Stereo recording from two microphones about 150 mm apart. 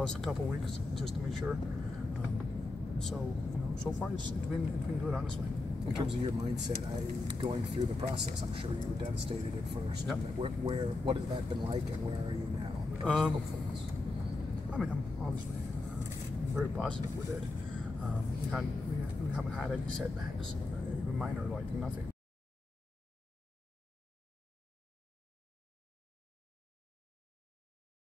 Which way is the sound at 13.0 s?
Centre (ahead or behind).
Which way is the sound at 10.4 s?
40° right (ahead or behind).